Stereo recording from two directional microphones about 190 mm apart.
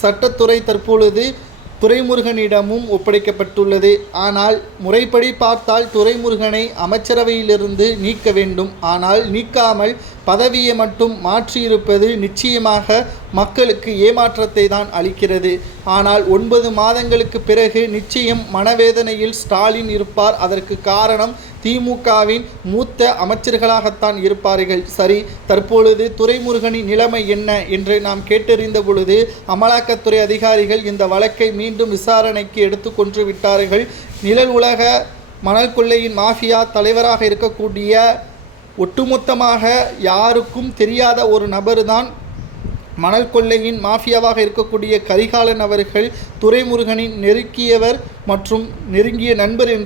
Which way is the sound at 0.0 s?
35° right (ahead or behind).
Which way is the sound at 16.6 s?
35° right (ahead or behind).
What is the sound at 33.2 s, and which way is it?
A man's voice, 35° right (ahead or behind).